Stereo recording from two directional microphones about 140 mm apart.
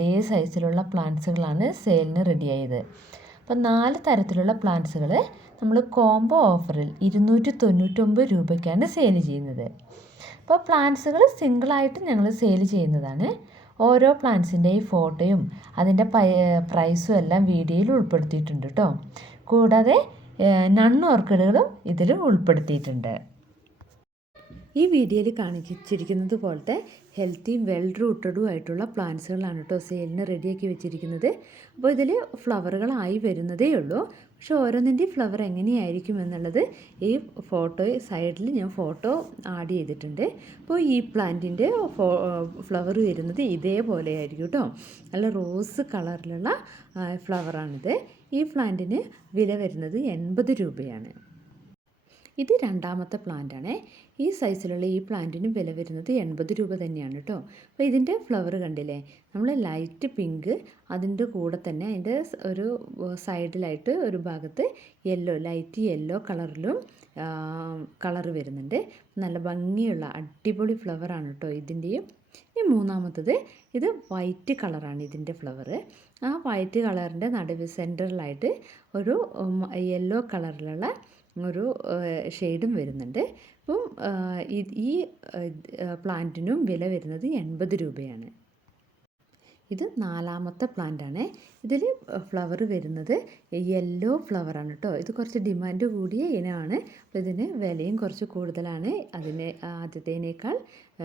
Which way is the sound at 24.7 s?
25° right (ahead or behind).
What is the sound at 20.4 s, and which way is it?
A woman's voice, 30° right (ahead or behind).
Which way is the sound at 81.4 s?
15° right (ahead or behind).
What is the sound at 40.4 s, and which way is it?
A woman's voice, 15° right (ahead or behind).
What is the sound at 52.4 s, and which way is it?
A woman's voice, 20° right (ahead or behind).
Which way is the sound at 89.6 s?
25° right (ahead or behind).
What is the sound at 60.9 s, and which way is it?
A woman's voice, 20° right (ahead or behind).